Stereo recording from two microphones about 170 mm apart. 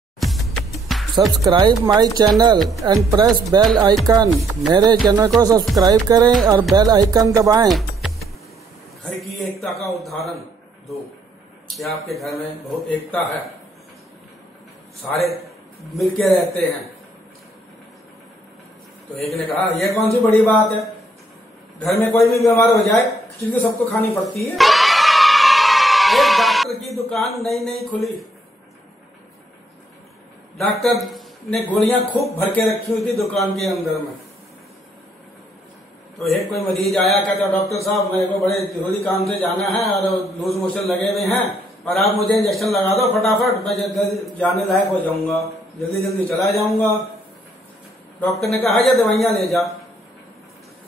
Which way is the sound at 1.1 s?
25° right (ahead or behind).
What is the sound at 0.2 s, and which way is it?
Music, centre (ahead or behind).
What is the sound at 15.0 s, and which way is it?
Speech, centre (ahead or behind).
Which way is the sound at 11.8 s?
Centre (ahead or behind).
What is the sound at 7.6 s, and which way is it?
Music, centre (ahead or behind).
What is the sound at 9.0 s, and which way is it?
A man's voice, centre (ahead or behind).